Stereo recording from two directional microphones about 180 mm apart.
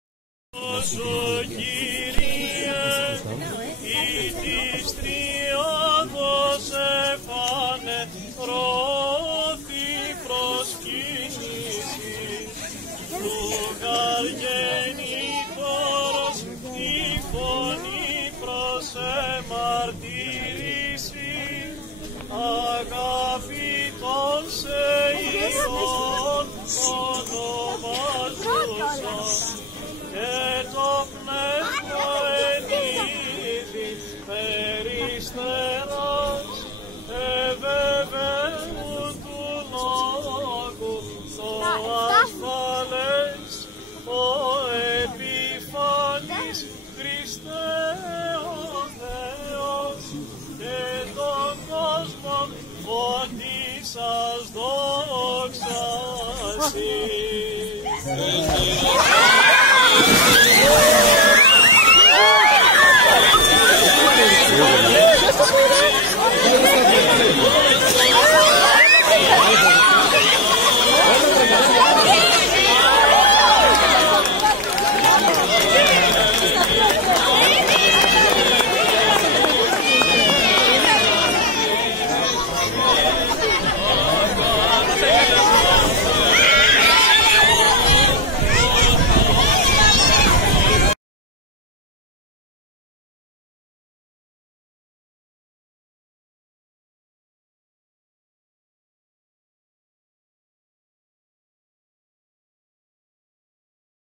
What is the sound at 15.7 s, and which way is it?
Music, 45° right (ahead or behind).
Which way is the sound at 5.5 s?
15° right (ahead or behind).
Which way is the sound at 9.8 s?
15° right (ahead or behind).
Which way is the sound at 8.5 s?
15° right (ahead or behind).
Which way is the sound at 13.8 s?
30° right (ahead or behind).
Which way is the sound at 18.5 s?
20° right (ahead or behind).